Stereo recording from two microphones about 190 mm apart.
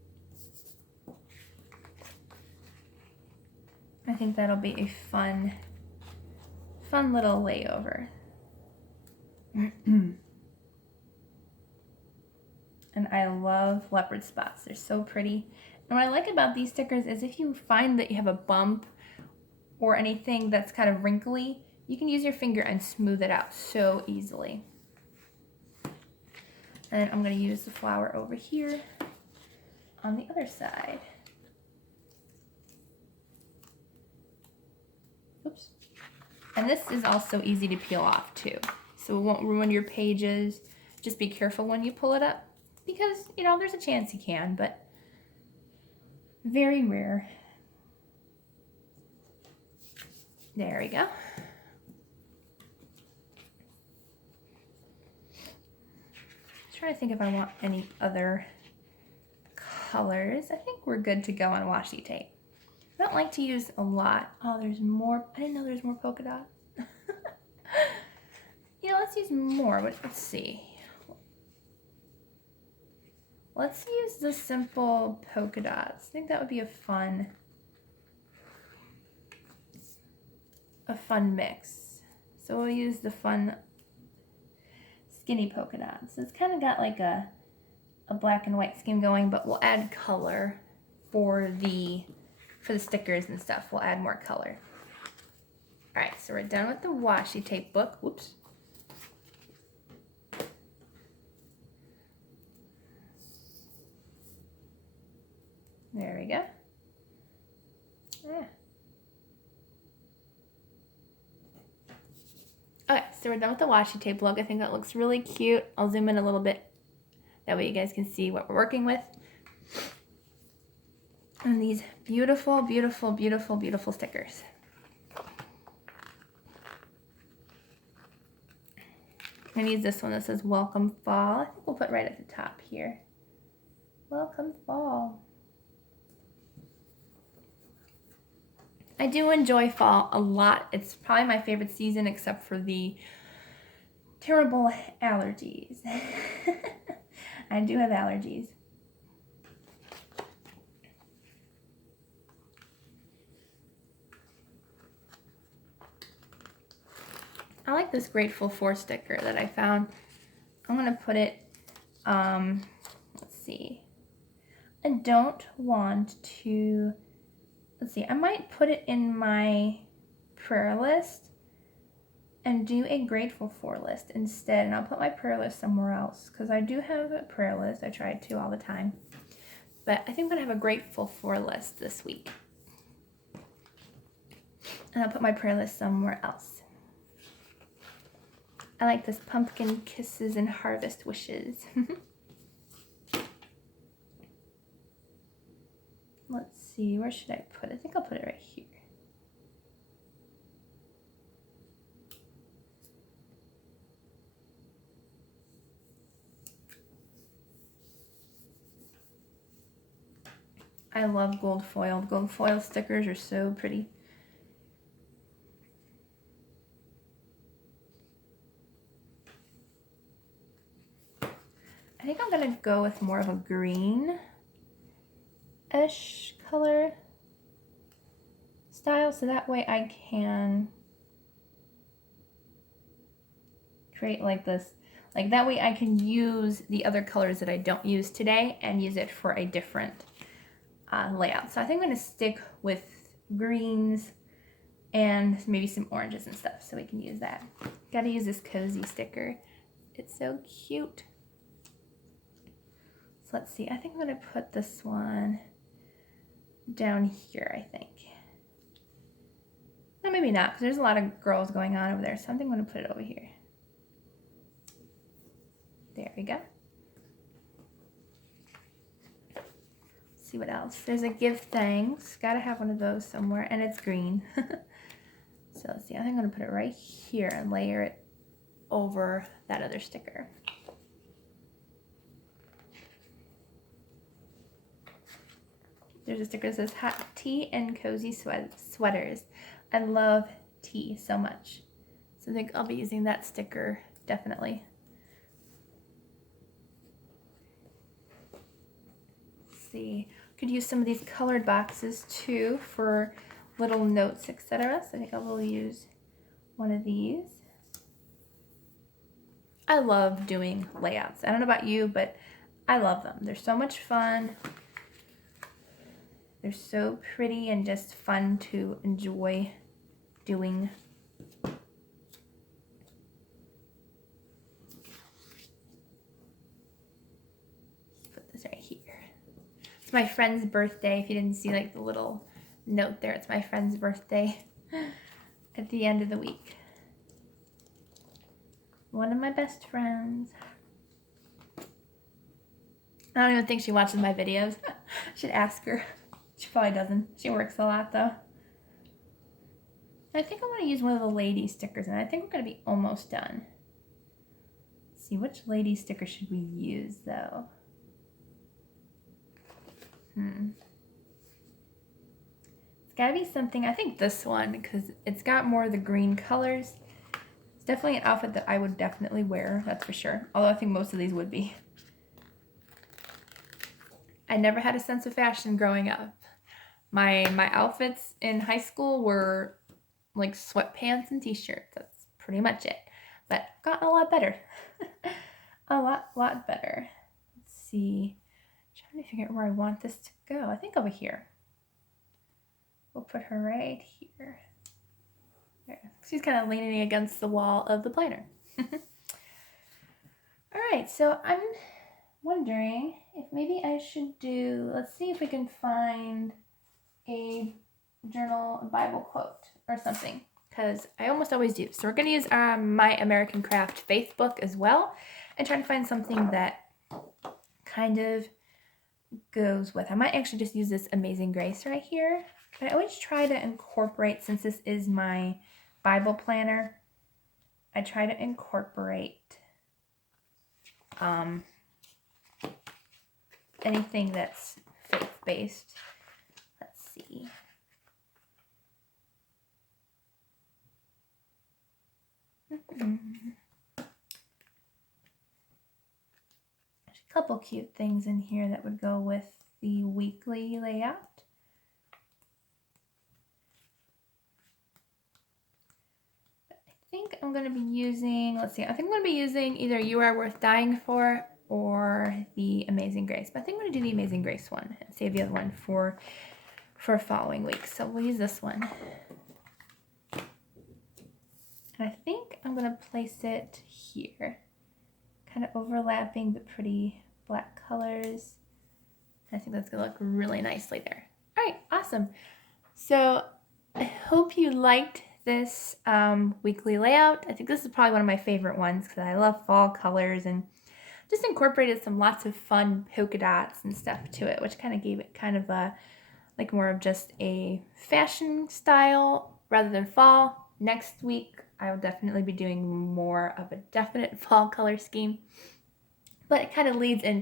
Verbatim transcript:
I think that'll be a fun, fun little layover. And I love leopard spots. They're so pretty. And what I like about these stickers is if you find that you have a bump or anything that's kind of wrinkly, you can use your finger and smooth it out so easily. And I'm going to use the flower over here on the other side. Oops. And this is also easy to peel off too, so it won't ruin your pages. Just be careful when you pull it up, because, you know, there's a chance you can, but very rare. There we go. I'm trying to think if I want any other colors. I think we're good to go on washi tape. I don't like to use a lot. Oh, there's more. I didn't know there's more polka dots. Yeah, let's use more. Let's see. Let's use the simple polka dots. I think that would be a fun, a fun mix. So we'll use the fun skinny polka dots. So it's kind of got like a, a black and white scheme going, but we'll add color for the, for the stickers and stuff. We'll add more color. All right, so we're done with the washi tape book. Whoops. There we go. Yeah. Okay, so we're done with the washi tape look. I think that looks really cute. I'll zoom in a little bit. That way you guys can see what we're working with. And these beautiful, beautiful, beautiful, beautiful stickers. I'm gonna use this one that says Welcome Fall. I think we'll put right at the top here. Welcome Fall. I do enjoy fall a lot. It's probably my favorite season except for the terrible allergies. I do have allergies. I like this Grateful For sticker that I found. I'm gonna put it, um, let's see. I don't want to, let's see, I might put it in my prayer list and do a Grateful For list instead. And I'll put my prayer list somewhere else because I do have a prayer list. I try to all the time. But I think I'm going to have a Grateful For list this week. And I'll put my prayer list somewhere else. I like this Pumpkin Kisses and Harvest Wishes. Let's see, where should I put it? I think I'll put it right here. I love gold foil. Gold foil stickers are so pretty. I think I'm gonna go with more of a green ish color style, so that way I can create like this, like that way I can use the other colors that I don't use today and use it for a different uh, layout. So I think I'm going to stick with greens and maybe some oranges and stuff so we can use that. Gotta use this cozy sticker. It's so cute. So let's see, I think I'm going to put this one down here, I think. No, maybe not, because there's a lot of girls going on over there, so I think I'm going to put it over here. There we go. Let's see what else. There's a give thanks. Gotta have one of those somewhere, and it's green. So let's see, I think I'm gonna put it right here and layer it over that other sticker. There's a sticker that says hot tea and cozy sweat sweaters. I love tea so much. So I think I'll be using that sticker definitely. Let's see, could use some of these colored boxes too for little notes, et cetera. So I think I will use one of these. I love doing layouts. I don't know about you, but I love them. They're so much fun. They're so pretty and just fun to enjoy doing. Put this right here. It's my friend's birthday. If you didn't see like the little note there, it's my friend's birthday at the end of the week. One of my best friends. I don't even think she watches my videos. Should ask her. She probably doesn't. She works a lot though. I think I want to use one of the lady stickers, and I think we're going to be almost done. Let's see, which lady sticker should we use though? Hmm. It's got to be something, I think this one, because it's got more of the green colors. It's definitely an outfit that I would definitely wear, that's for sure. Although I think most of these would be. I never had a sense of fashion growing up. My my outfits in high school were like sweatpants and t-shirts. That's pretty much it. But I've gotten a lot better. a lot, lot better. Let's see. I'm trying to figure out where I want this to go. I think over here. We'll put her right here. There. She's kind of leaning against the wall of the planner. All right, so I'm wondering if maybe I should do, let's see if we can find a journal, a Bible quote or something, because I almost always do. So we're going to use um, my American Craft Faith book as well and try to find something that kind of goes with. I might actually just use this Amazing Grace right here, but I always try to incorporate, since this is my Bible planner, I try to incorporate um, anything that's faith-based. Let's see. There's a couple cute things in here that would go with the weekly layout. I think I'm going to be using, let's see, I think I'm going to be using either You Are Worth Dying For or the Amazing Grace. But I think I'm going to do the Amazing Grace one and save the other one for for following weeks. So we'll use this one. And I think I'm going to place it here. Kind of overlapping the pretty black colors. I think that's going to look really nicely there. All right, awesome. So I hope you liked this um, weekly layout. I think this is probably one of my favorite ones because I love fall colors and just incorporated some lots of fun polka dots and stuff to it, which kind of gave it kind of a, like more of just a fashion style rather than fall. Next week, I will definitely be doing more of a definite fall color scheme, but it kind of leads into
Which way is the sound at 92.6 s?
55° left (ahead or behind).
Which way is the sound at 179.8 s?
50° left (ahead or behind).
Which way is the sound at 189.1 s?
50° left (ahead or behind).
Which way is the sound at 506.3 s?
45° left (ahead or behind).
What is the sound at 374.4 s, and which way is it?
A woman's voice, 50° left (ahead or behind).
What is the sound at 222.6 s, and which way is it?
Speech, 50° left (ahead or behind).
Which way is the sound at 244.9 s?
50° left (ahead or behind).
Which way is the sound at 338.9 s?
45° left (ahead or behind).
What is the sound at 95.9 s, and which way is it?
Speech, 60° left (ahead or behind).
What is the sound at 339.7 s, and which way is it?
Speech, 50° left (ahead or behind).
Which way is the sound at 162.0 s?
50° left (ahead or behind).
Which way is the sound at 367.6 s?
45° left (ahead or behind).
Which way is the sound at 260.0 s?
45° left (ahead or behind).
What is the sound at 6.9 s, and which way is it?
Speech, 45° left (ahead or behind).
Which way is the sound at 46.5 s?
45° left (ahead or behind).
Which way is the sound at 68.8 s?
55° left (ahead or behind).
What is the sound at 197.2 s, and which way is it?
Speech, 45° left (ahead or behind).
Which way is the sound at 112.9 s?
45° left (ahead or behind).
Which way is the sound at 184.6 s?
55° left (ahead or behind).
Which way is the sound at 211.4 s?
50° left (ahead or behind).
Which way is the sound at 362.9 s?
45° left (ahead or behind).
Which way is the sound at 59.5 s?
50° left (ahead or behind).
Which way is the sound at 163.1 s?
50° left (ahead or behind).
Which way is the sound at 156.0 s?
20° left (ahead or behind).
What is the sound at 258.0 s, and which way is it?
Whispering, 50° left (ahead or behind).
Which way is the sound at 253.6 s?
45° left (ahead or behind).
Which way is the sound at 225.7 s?
40° left (ahead or behind).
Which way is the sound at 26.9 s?
45° left (ahead or behind).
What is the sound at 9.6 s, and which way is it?
Speech, 50° left (ahead or behind).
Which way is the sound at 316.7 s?
50° left (ahead or behind).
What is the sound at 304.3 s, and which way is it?
Speech, 50° left (ahead or behind).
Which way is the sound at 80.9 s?
45° left (ahead or behind).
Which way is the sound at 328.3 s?
50° left (ahead or behind).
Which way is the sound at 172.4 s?
50° left (ahead or behind).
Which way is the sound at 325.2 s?
Centre (ahead or behind).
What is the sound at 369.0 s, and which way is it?
Speech, 45° left (ahead or behind).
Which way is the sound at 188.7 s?
50° left (ahead or behind).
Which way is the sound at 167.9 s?
50° left (ahead or behind).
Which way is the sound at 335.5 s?
45° left (ahead or behind).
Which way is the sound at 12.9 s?
45° left (ahead or behind).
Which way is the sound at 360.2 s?
50° left (ahead or behind).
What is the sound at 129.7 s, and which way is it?
Speech, 50° left (ahead or behind).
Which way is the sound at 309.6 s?
55° left (ahead or behind).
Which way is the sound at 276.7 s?
50° left (ahead or behind).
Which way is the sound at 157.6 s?
50° left (ahead or behind).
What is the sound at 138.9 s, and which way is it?
A woman's voice, 45° left (ahead or behind).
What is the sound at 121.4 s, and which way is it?
Speech, 55° left (ahead or behind).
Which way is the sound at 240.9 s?
50° left (ahead or behind).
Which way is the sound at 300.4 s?
50° left (ahead or behind).